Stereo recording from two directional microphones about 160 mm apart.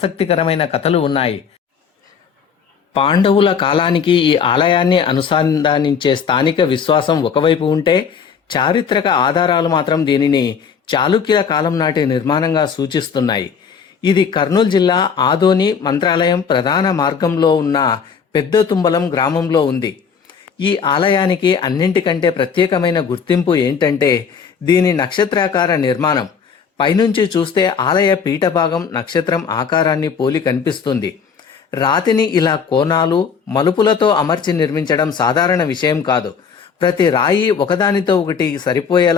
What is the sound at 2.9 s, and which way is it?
Speech, 30° left (ahead or behind).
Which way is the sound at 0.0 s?
40° left (ahead or behind).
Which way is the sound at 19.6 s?
25° left (ahead or behind).